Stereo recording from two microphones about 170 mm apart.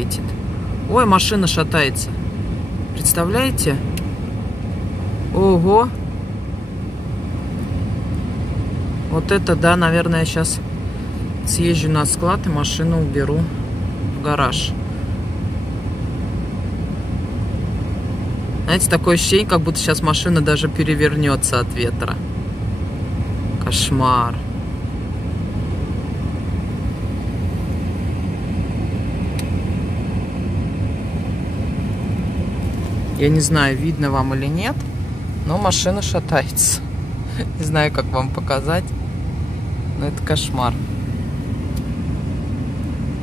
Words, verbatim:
Ой, машина шатается. Представляете? Ого. Вот это, да, наверное, я сейчас съезжу на склад и машину уберу в гараж. Знаете, такое ощущение, как будто сейчас машина даже перевернется от ветра. Кошмар. Я не знаю, видно вам или нет, но машина шатается. Не знаю, как вам показать, но это кошмар.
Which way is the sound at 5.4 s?
15° left (ahead or behind).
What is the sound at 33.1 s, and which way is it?
Speech, centre (ahead or behind).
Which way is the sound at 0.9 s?
5° left (ahead or behind).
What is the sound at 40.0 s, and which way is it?
Speech, 5° left (ahead or behind).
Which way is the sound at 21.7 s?
Centre (ahead or behind).